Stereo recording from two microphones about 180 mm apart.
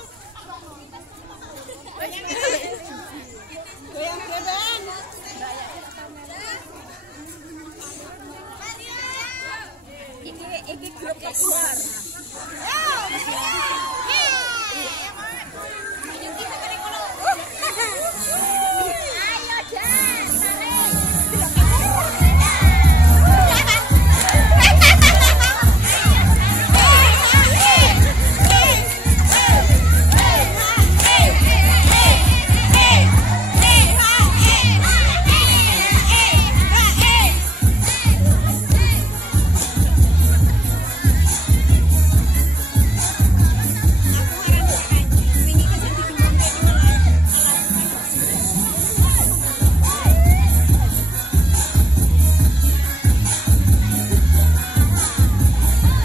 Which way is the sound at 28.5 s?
25° left (ahead or behind).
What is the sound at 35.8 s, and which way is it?
Music, 45° left (ahead or behind).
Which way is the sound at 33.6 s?
35° left (ahead or behind).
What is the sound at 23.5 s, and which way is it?
Music, centre (ahead or behind).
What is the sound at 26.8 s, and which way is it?
Music, 25° left (ahead or behind).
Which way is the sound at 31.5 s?
40° left (ahead or behind).